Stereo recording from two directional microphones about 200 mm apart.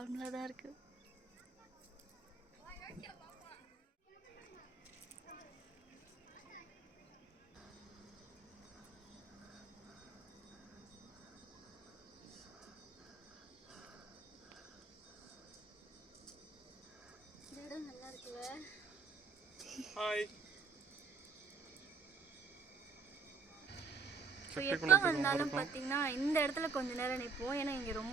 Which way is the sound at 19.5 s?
Centre (ahead or behind).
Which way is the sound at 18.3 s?
5° left (ahead or behind).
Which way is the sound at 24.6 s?
5° right (ahead or behind).